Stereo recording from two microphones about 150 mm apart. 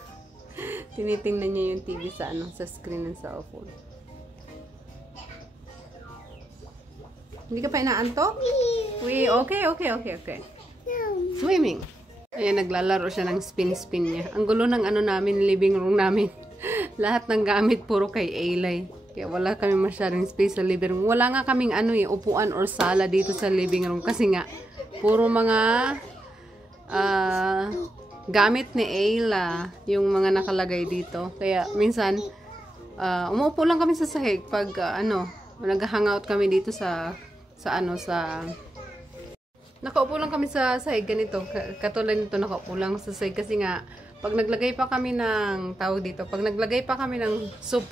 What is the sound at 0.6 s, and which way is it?
Speech, 15° right (ahead or behind).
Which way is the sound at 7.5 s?
20° right (ahead or behind).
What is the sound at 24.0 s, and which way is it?
A woman's voice, 5° right (ahead or behind).